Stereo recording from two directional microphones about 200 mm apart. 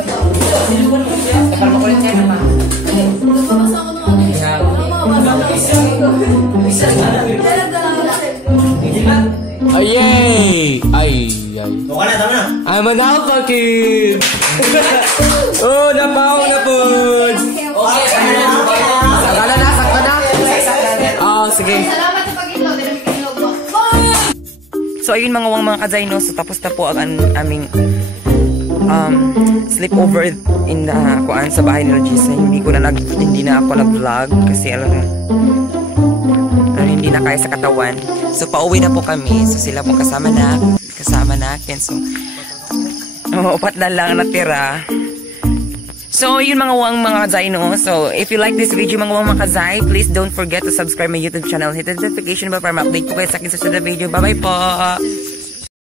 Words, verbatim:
Kapal makulit kayo naman. Nagpapasa ako ng ano eh. Isa ay, yay! Ay, ay. Tuka na, tama na. I'm an alpha kid! Oh, napaw na po! Okay, saka na na, saka na. Oo, sige. Salamat sa pag-inlog. So, ayun mga wang mga kadzay, no? So, tapos na po ang aming um, sleepover in the kuan sa bahay nila Gisa. Hindi ko na nag, hindi na ako nag-vlog kasi alam na, hindi na kaya sa katawan. So, pauwi na po kami. So, sila po kasama na, kasama natin. So, oh, upat na lang natira. So, yun mga wang mga kadzay, no? So, if you like this video mga wang mga kadzay, please don't forget to subscribe my YouTube channel. Hit the notification bell para ma-update po kayo sa akin sa video. Bye-bye po!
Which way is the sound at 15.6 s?
20° left (ahead or behind).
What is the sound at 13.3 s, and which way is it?
Speech, 50° left (ahead or behind).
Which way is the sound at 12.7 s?
30° left (ahead or behind).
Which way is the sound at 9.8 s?
25° left (ahead or behind).